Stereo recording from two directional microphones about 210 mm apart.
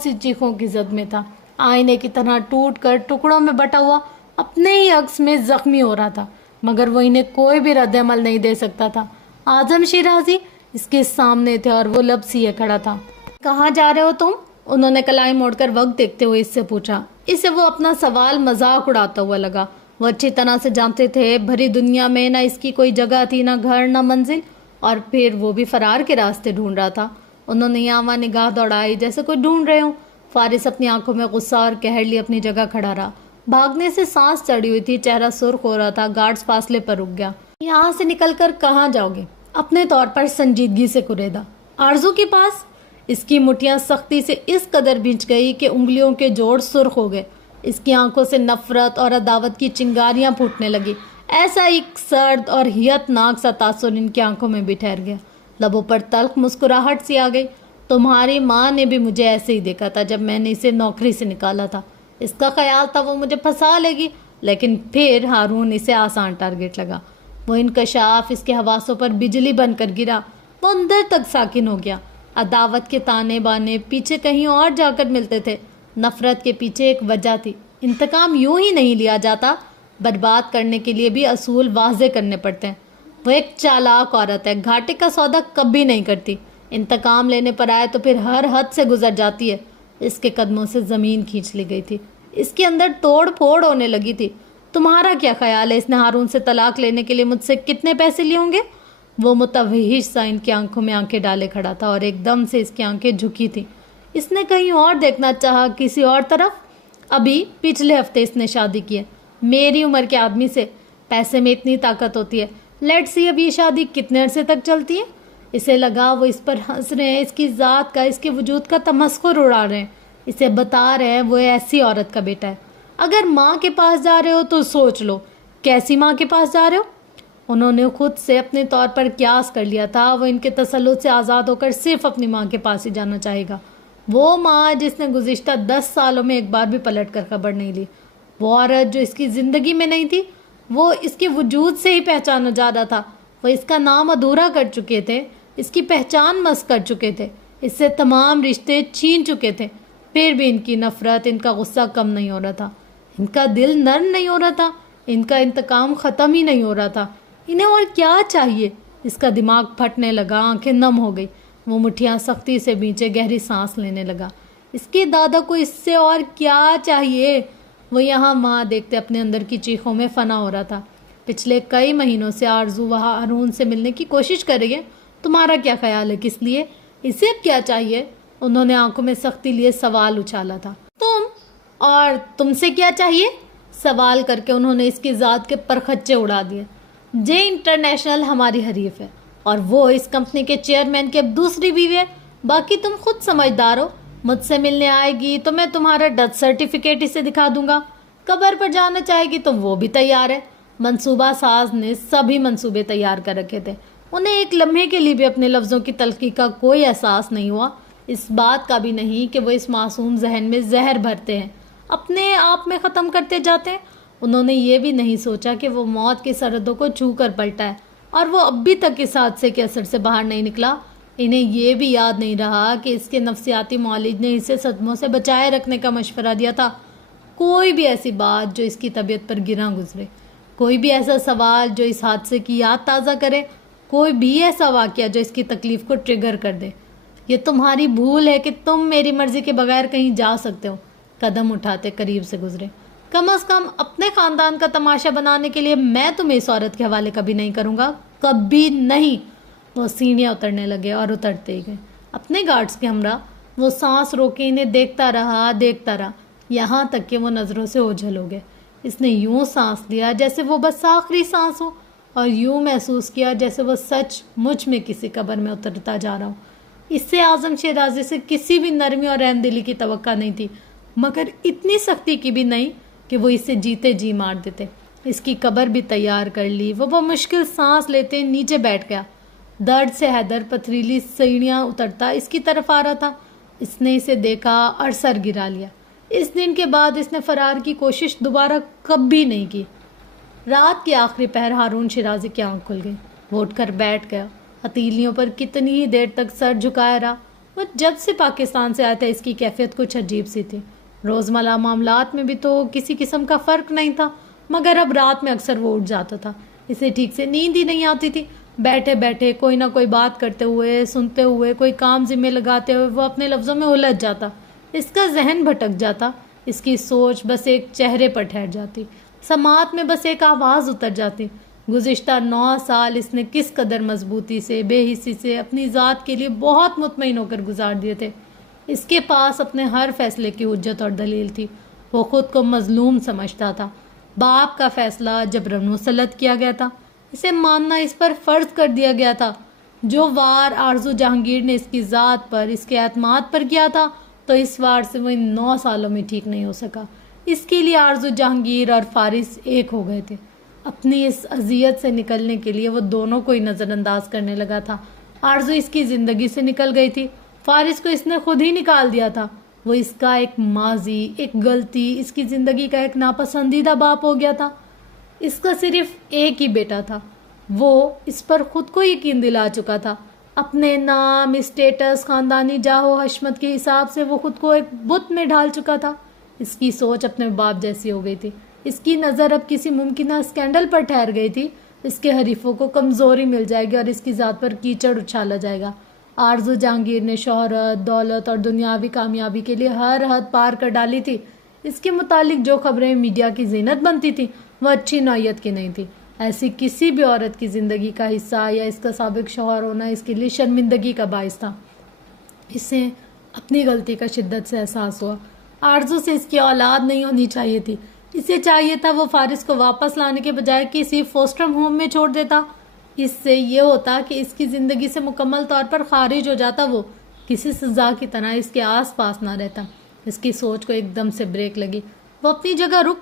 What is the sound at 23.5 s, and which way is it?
A woman's voice, 45° left (ahead or behind).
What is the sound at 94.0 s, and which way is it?
A woman's voice, 40° left (ahead or behind).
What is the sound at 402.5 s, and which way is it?
A woman's voice, 35° left (ahead or behind).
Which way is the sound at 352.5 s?
40° left (ahead or behind).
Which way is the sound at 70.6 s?
40° left (ahead or behind).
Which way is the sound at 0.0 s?
55° left (ahead or behind).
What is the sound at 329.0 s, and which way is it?
A woman's voice, 35° left (ahead or behind).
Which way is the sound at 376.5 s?
35° left (ahead or behind).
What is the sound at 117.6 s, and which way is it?
A woman's voice, 40° left (ahead or behind).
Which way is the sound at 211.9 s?
40° left (ahead or behind).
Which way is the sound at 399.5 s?
35° left (ahead or behind).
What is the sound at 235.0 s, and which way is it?
A woman's voice, 40° left (ahead or behind).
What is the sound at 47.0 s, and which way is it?
A woman's voice, 40° left (ahead or behind).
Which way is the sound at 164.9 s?
45° left (ahead or behind).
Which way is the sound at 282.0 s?
40° left (ahead or behind).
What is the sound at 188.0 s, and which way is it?
A woman's voice, 35° left (ahead or behind).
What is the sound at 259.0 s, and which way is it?
A woman's voice, 35° left (ahead or behind).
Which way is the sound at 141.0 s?
40° left (ahead or behind).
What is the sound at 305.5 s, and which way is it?
A woman's voice, 40° left (ahead or behind).